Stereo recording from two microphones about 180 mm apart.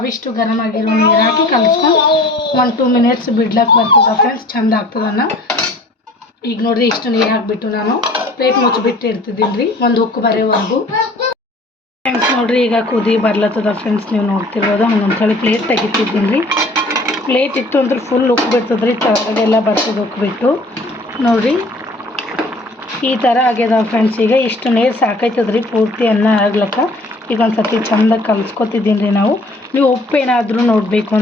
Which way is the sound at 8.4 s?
60° left (ahead or behind).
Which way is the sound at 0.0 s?
55° left (ahead or behind).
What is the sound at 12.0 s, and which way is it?
Speech, 5° left (ahead or behind).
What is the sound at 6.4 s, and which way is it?
Speech, 55° left (ahead or behind).